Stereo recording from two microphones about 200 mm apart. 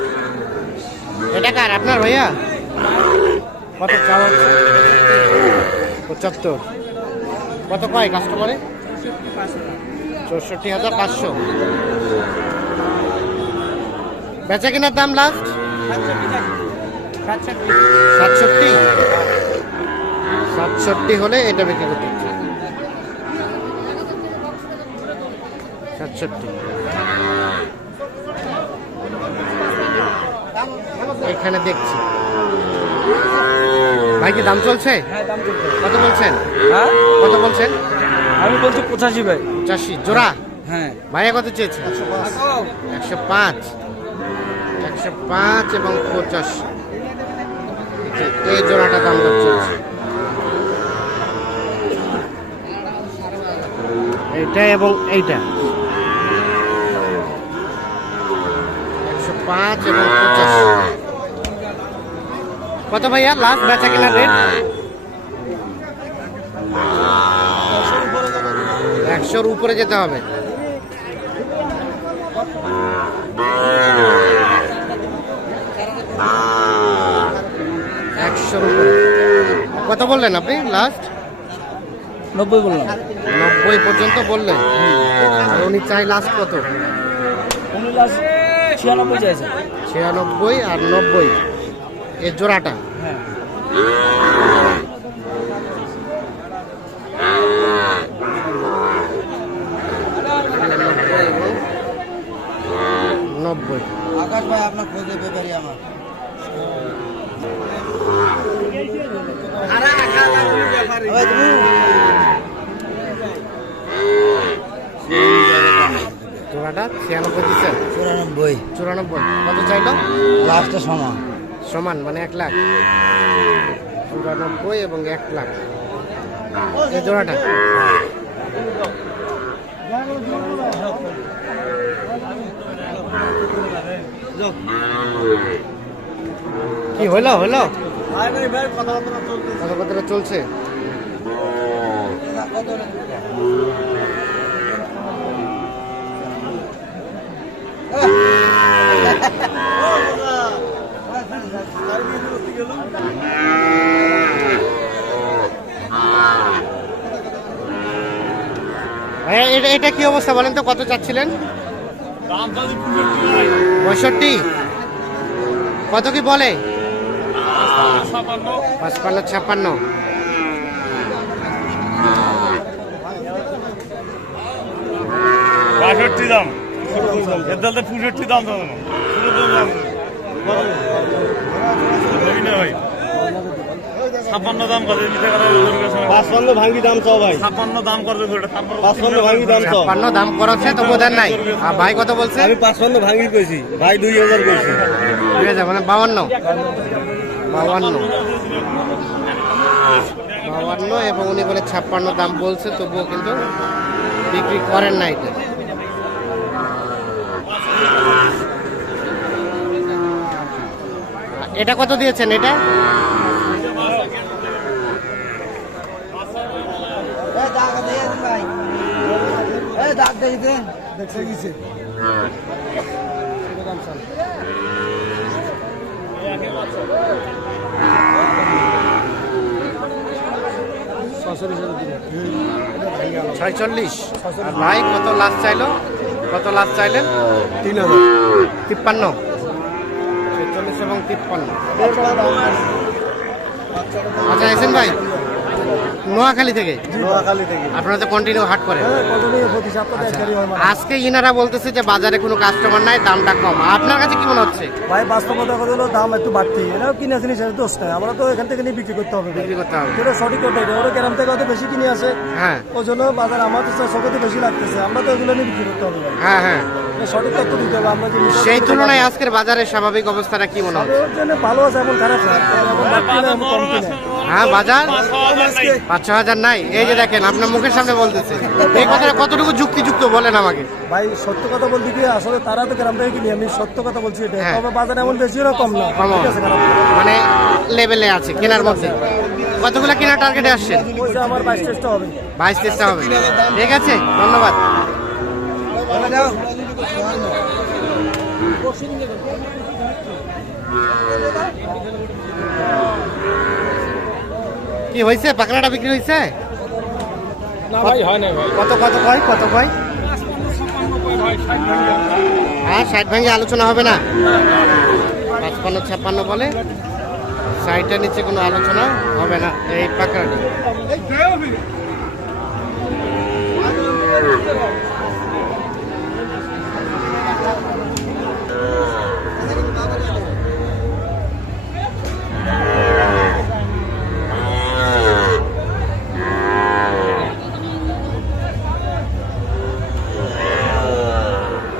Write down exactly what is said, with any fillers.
এটা কার আপনার ভাইয়া? কত চাওয়া হচ্ছে? পঁচাত্তর। কত কয় কাস্টমারে? চৌষট্টি হাজার পাঁচশো। বেচা কেনার দাম লাস্ট সাতষট্টি। সাতষট্টি হলে এটা বিক্রি করতে হচ্ছে। সাতষট্টি। এখানে দেখছি ভাই কি দাম চলছে? কত বলছেন? হ্যাঁ কত বলছেন? আমি বলছি পঁচাশি ভাই। পঁচাশি জোড়া? হ্যাঁ। ভাইয়া কত চেয়েছে? একশো পাঁচ। একশো পাঁচ এবং পঁচাশি এই জোড়াটা দাম দর চলছে। এইটা এবং এইটা একশো পাঁচ এবং পঁচাশি। কত ভাইয়া লাস্ট বেচা কেনার রেট? একশোর উপরে যেতে হবে। একশোর উপরে। কত বললেন আপনি লাস্ট? নব্বই বললাম। নব্বই পর্যন্ত বললেন। আর উনি চাই লাস্ট কত? উনি লাস্ট ছিয়ানব্বই চাইছে। ছিয়ানব্বই আর নব্বই এই জোড়াটা। হ্যাঁ। নব্বই। আকাশ ভাই আপনার খোঁজে ব্যাপারী আমার। জোড়াটা ছিয়ানব্বই দিচ্ছেন? চুরানব্বই। চুরানব্বই। কত চাইলো? লাস্টে সমান সমান মানে এক লাখ। চুরানব্বই এবং এক লাখ এই জোড়াটা। কি হলো হলো কথাবার্তা চলছে? এটা কি অবস্থা বলেন তো? কত চাচ্ছিলেন? পঁয়ষট্টি। কত কি বলে? পাঁচপান্ন ছাপ্পান্ন। বাষট্টি দাম এর দলতে পঁয়ষট্টি দাম দাম ভাই ছাপ্পান্ন দাম কত পাঁচপান্ন ভাঙ্গি দাম চাও ভাই ছাপ্পান্ন দাম করবে পাঁচপান্ন ভাঙ্গি দাম চাও ছাপ্পান্ন দাম করাচ্ছে তো বোঝার নাই ভাই কত বলছে আমি পাঁচপান্ন ভাঙ্গি কইছি ভাই দুই হাজার কইছি দুই হাজার মানে বাউান্ন বাউান্ন বাউান্ন এবং উনি বলে ছাপ্পান্ন দাম বলছে তবুও কিন্তু বিক্রি করেন না এটা এটা কত দিয়েছেন এটা ছয়চল্লিশ ভাই কত লাস্ট চাইলো কত লাস্ট চাইলেন তিন হাজার তিপ্পান্ন ছয়চল্লিশ এবং তিপ্পান্ন আচ্ছা এসেন ভাই নোয়াখালী থেকে নোয়াখালী থেকে আপনারা তো কন্টিনিউ হাট করেন আজকে ইনারা বলতেছে যে বাজারে কোনো কাস্টমার নাই দামটা কম আপনার কাছে কি মনে হচ্ছে ভাই বাস্তবতা কথা হলো দাম একটু বাড়তি এরাও কিনে জিনিস দোষ নাই আমরা তো এখান থেকে নিয়ে বিক্রি করতে হবে বিক্রি করতে হবে এটা সঠিক কথা এটা ওরা গ্রাম থেকে হয়তো বেশি কিনে আসে হ্যাঁ ওই জন্য বাজার আমাদের সকলে বেশি লাগতেছে আমরা তো এগুলো নিয়ে বিক্রি করতে হবে হ্যাঁ হ্যাঁ সঠিক তথ্য দিতে হবে আমরা সেই তুলনায় আজকের বাজারের স্বাভাবিক অবস্থাটা কি মনে হচ্ছে ভালো আছে এমন খারাপ হ্যাঁ বাজার পাঁচ ছ হাজার নাই এই যে দেখেন আপনার মুখের সামনে বলতেছে এই কথাটা কতটুকু যুক্তিযুক্ত বলেন আমাকে ভাই সত্য কথা বলতে কি আসলে তারা তো গ্রাম থেকে কিনি আমি সত্য কথা বলছি এটা তবে বাজার এমন বেশি না কম না মানে লেভেলে আছে কেনার মধ্যে কতগুলো কেনার টার্গেটে আসছেন আমার বাইশ টেস্টটা হবে বাইশ টেস্টটা হবে ঠিক আছে ধন্যবাদ কি হয়েছে পাকড়াটা বিক্রি হয়েছে না ভাই হয় না ভাই কত কত কয় কত কয় হ্যাঁ ষাট ভাঙে আলোচনা হবে না পাঁচপান্ন ছাপ্পান্ন বলে ষাটের নিচে কোনো আলোচনা হবে না এই পাকড়াটি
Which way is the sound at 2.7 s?
25° right (ahead or behind).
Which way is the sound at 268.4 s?
5° left (ahead or behind).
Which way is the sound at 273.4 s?
5° right (ahead or behind).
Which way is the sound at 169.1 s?
Centre (ahead or behind).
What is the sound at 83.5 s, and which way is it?
Speech, 50° right (ahead or behind).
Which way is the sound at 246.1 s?
Centre (ahead or behind).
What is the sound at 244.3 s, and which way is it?
A man's voice, centre (ahead or behind).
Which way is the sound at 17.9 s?
25° left (ahead or behind).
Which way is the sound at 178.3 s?
Centre (ahead or behind).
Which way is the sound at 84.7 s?
25° right (ahead or behind).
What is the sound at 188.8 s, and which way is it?
A man's voice, 45° left (ahead or behind).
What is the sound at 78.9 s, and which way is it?
Livestock, 55° right (ahead or behind).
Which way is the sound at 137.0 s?
5° right (ahead or behind).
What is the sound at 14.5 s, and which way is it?
Speech, 5° right (ahead or behind).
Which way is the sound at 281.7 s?
15° left (ahead or behind).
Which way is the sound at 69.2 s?
Centre (ahead or behind).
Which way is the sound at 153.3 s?
55° right (ahead or behind).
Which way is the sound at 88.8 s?
45° left (ahead or behind).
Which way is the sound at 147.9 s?
25° left (ahead or behind).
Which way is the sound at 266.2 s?
Centre (ahead or behind).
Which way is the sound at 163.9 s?
Centre (ahead or behind).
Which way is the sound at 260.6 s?
10° left (ahead or behind).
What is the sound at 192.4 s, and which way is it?
A man's voice, 50° left (ahead or behind).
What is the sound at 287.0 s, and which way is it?
Speech, centre (ahead or behind).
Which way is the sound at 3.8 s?
10° left (ahead or behind).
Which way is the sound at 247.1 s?
15° right (ahead or behind).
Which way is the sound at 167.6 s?
35° left (ahead or behind).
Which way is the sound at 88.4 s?
55° left (ahead or behind).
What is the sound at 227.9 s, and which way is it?
Cattle, 55° right (ahead or behind).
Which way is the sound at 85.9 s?
10° right (ahead or behind).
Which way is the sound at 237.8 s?
35° right (ahead or behind).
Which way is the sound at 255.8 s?
15° left (ahead or behind).